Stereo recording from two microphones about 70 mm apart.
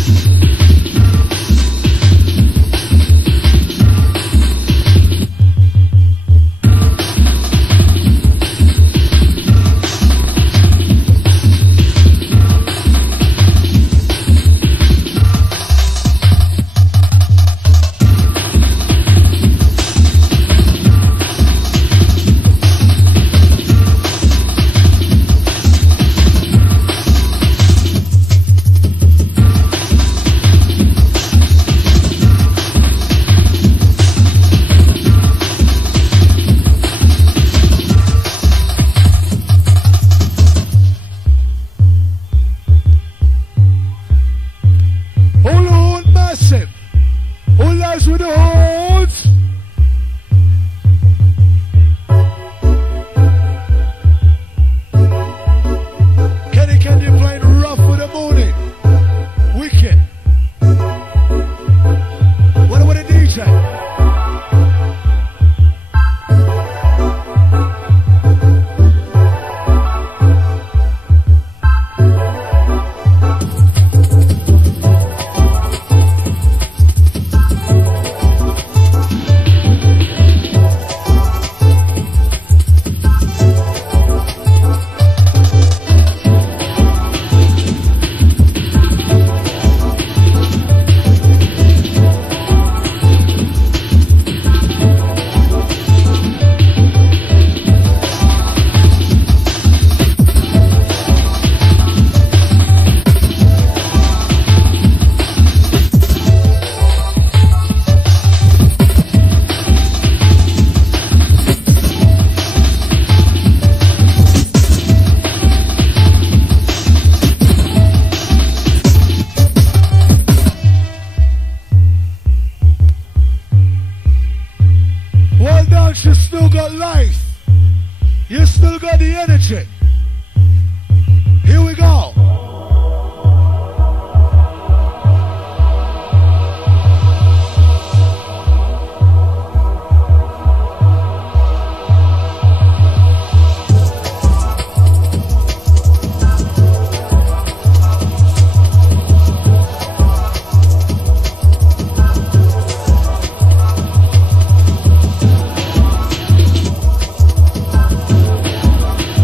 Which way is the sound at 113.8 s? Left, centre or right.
Right.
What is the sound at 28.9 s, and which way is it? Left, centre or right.
Music, right.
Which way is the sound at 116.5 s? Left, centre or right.
Centre.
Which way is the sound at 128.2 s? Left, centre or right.
Centre.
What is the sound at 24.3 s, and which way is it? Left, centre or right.
Music, right.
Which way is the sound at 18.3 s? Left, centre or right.
Right.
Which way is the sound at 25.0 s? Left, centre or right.
Centre.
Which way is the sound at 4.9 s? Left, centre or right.
Right.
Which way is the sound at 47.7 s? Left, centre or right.
Right.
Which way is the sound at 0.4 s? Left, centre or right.
Right.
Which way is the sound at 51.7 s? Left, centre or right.
Right.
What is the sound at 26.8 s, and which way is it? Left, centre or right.
Music, centre.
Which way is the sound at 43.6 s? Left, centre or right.
Right.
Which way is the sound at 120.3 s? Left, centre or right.
Centre.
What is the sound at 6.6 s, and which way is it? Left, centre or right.
Music, right.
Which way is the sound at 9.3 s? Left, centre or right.
Right.